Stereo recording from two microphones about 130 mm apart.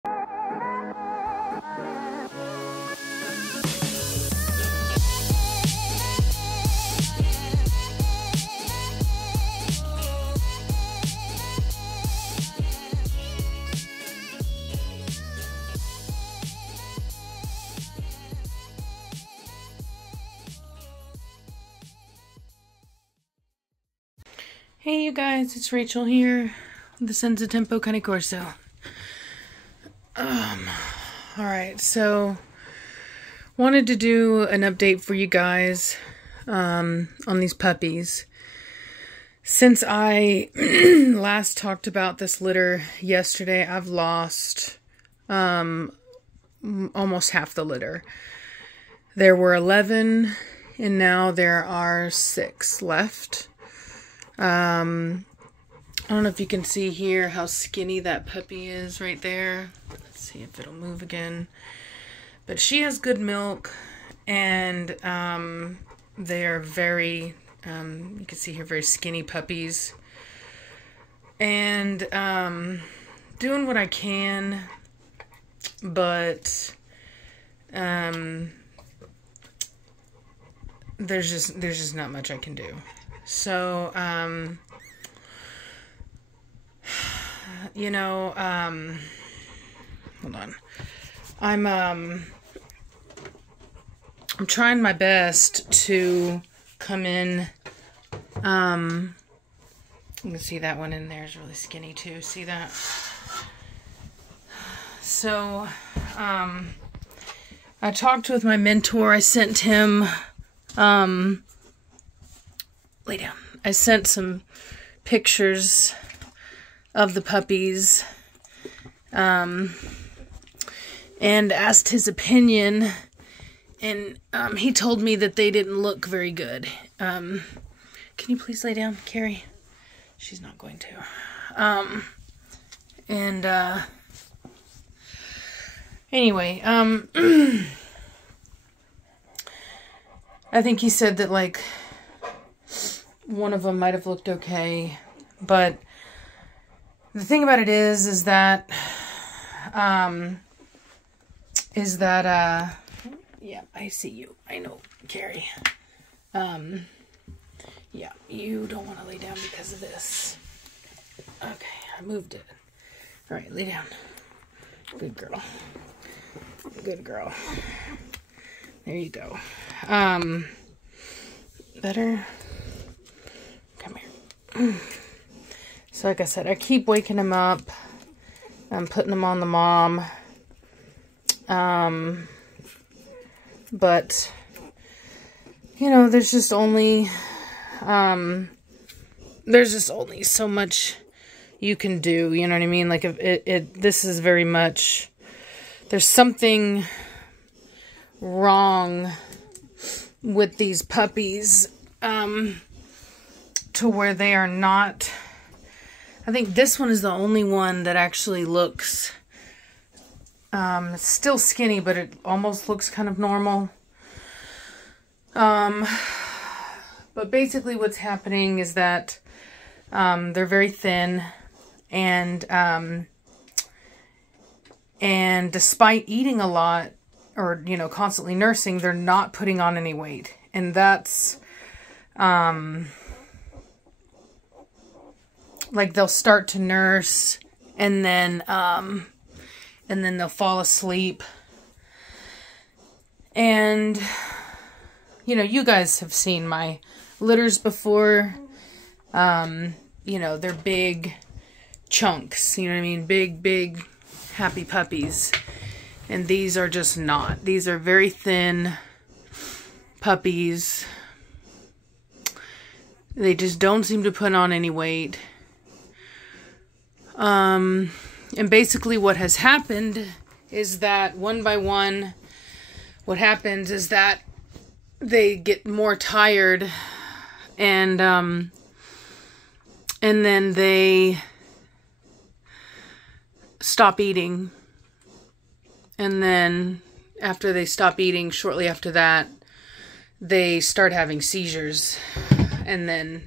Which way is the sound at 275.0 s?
5° right (ahead or behind).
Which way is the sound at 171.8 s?
10° left (ahead or behind).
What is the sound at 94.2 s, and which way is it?
Speech, centre (ahead or behind).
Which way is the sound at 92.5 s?
Centre (ahead or behind).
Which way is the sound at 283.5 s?
5° left (ahead or behind).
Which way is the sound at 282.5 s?
5° left (ahead or behind).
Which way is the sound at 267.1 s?
Centre (ahead or behind).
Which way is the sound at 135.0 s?
40° left (ahead or behind).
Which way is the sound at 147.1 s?
20° left (ahead or behind).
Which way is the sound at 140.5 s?
15° left (ahead or behind).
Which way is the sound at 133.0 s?
25° left (ahead or behind).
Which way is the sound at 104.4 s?
10° left (ahead or behind).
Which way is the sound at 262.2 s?
Centre (ahead or behind).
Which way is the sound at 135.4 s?
30° left (ahead or behind).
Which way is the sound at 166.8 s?
25° right (ahead or behind).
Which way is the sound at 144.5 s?
25° left (ahead or behind).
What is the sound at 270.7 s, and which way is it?
Speech, 15° right (ahead or behind).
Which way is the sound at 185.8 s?
20° left (ahead or behind).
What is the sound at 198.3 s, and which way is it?
Speech, 30° left (ahead or behind).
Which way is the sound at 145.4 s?
10° left (ahead or behind).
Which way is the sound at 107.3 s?
10° left (ahead or behind).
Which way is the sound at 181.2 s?
20° left (ahead or behind).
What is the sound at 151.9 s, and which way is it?
Speech, 5° right (ahead or behind).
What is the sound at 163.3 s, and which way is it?
Speech, 30° right (ahead or behind).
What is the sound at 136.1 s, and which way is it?
Speech, 5° left (ahead or behind).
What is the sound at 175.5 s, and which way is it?
Speech, 15° left (ahead or behind).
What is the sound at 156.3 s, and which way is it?
Speech, 35° right (ahead or behind).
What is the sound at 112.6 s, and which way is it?
Tick-tock, 10° left (ahead or behind).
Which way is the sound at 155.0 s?
20° right (ahead or behind).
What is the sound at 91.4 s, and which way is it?
Speech, 20° right (ahead or behind).